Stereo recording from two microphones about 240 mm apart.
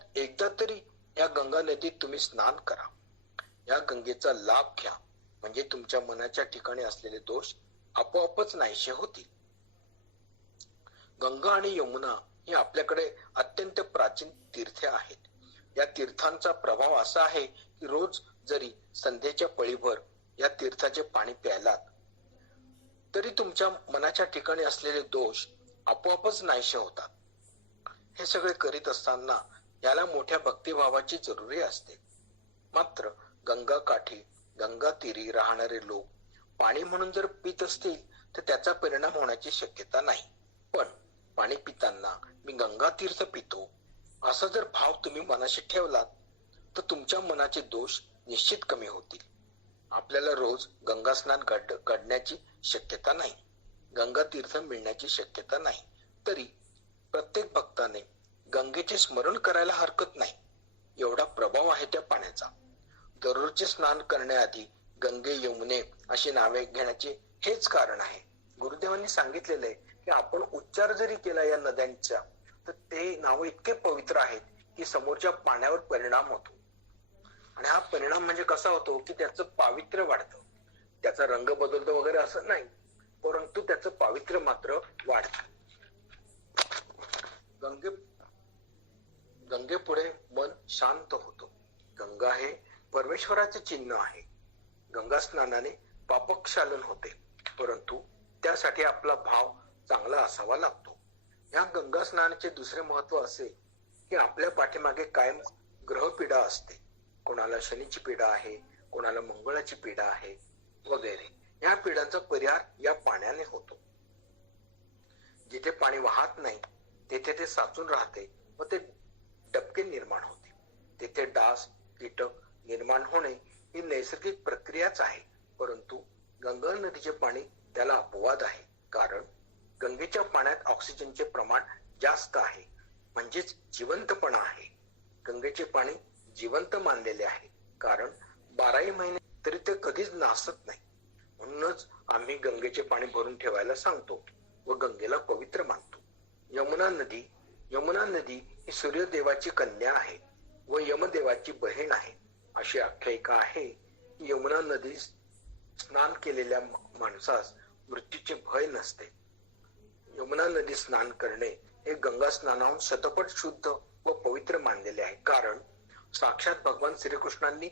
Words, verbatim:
एकदा तरी या गंगा नदीत तुम्ही स्नान करा, या गंगेचा लाभ घ्या, म्हणजे तुमच्या मनाच्या ठिकाणी असलेले दोष आपोआपच नाहीसे होतील. गंगा आणि यमुना ही आपल्याकडे अत्यंत प्राचीन तीर्थे आहेत. या तीर्थांचा प्रभाव असा आहे की रोज जरी संध्येच्या पळीभर या तीर्थाचे पाणी प्यायलात तरी तुमच्या मनाच्या ठिकाणी असलेले दोष आपोआपच नाहीसे होतात. हे सगळे करीत असताना याला मोठ्या भक्तिभावाची जरुरी असते. मात्र गंगा काठी गंगा तीरी राहणारे लोक पाणी म्हणून जर पित असतील तर त्याचा परिणाम होण्याची शक्यता नाही. पण पाणी पिताना मी गंगा तीर्थ पितो असा जर भाव तुम्ही मनाशी ठेवलात तर तुमच्या मनाचे दोष निश्चित कमी होतील. आपल्याला रोज गंगा स्नान घडण्याची शक्यता नाही, गंगा तीर्थ मिळण्याची शक्यता नाही, तरी प्रत्येक भक्ताने गंगेचे स्मरण करायला हरकत नाही. एवढा प्रभाव आहे त्या पाण्याचा. दररोजचे स्नान करण्याआधी गंगे यमुने अशी नावे घेण्याचे हेच कारण आहे. गुरुदेवांनी सांगितलेले आहे की आपण उच्चार जरी केला या नद्यांचा तर ते नाव इतके पवित्र आहेत की समोरच्या पाण्यावर परिणाम होतो. आणि हा परिणाम म्हणजे कसा होतो की त्याचं पावित्र्य वाढतं. त्याचा रंग बदलतो वगैरे असं नाही, परंतु त्याचं पावित्र्य मात्र वाढतं. गंगे गंगेपुढे मन शांत होतो. गंगा हे परमेश्वराचे चिन्ह आहे. गंगा स्नानाने पापक्षालन होते, परंतु त्यासाठी आपला भाव चांगला असावा लागतो. या गंगा स्नानाचे दुसरे महत्व असे की आपल्या पाठीमागे कायम ग्रहपीडा असते. कोणाला शनीची पीडा आहे, कोणाला मंगळाची पीडा आहे वगैरे. या पीडांचा परिहार या पाण्याने होतो. जिथे पाणी वाहत नाही तेथे ते साचून राहते व ते डबके निर्माण होते. तेथे डास कीटक निर्माण होणे ही नैसर्गिक प्रक्रियाच आहे, परंतु गंगा नदीचे पाणी त्याला अपवाद आहे. कारण गंगेच्या पाण्यात ऑक्सिजनचे प्रमाण जास्त आहे, म्हणजेच जिवंतपणा आहे. गंगेचे पाणी जिवंत मानलेले आहे, कारण बाराही महिने तरी ते कधीच नासत नाही. म्हणूनच आम्ही गंगेचे पाणी भरून ठेवायला सांगतो व गंगेला पवित्र मानतो. यमुना नदी यमुना नदी ही सूर्यदेवाची कन्या आहे व यमदेवाची बहीण आहे. अशी आख्यायिका आहे की यमुना नदी स्नान केलेल्या माणसास मृत्यूचे भय नसते. यमुना नदी स्नान करणे हे गंगा स्नानाहून शतपट शुद्ध व पवित्र मानलेले आहे. कारण साक्षात भगवान श्रीकृष्णांनी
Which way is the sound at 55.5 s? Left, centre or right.
Right.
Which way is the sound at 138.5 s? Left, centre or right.
Right.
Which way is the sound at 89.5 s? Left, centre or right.
Right.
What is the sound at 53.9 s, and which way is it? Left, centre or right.
A man's voice, right.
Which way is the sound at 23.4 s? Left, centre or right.
Right.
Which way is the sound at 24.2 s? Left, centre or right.
Right.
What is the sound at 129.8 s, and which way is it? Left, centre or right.
Speech, right.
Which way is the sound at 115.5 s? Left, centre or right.
Right.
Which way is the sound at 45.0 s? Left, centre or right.
Right.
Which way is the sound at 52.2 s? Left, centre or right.
Right.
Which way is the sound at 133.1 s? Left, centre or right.
Right.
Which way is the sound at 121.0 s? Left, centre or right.
Right.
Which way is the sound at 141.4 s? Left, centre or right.
Right.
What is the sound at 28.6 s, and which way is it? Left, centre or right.
A man's voice, right.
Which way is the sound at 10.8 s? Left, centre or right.
Right.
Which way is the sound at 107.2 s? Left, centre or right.
Right.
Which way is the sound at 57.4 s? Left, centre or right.
Right.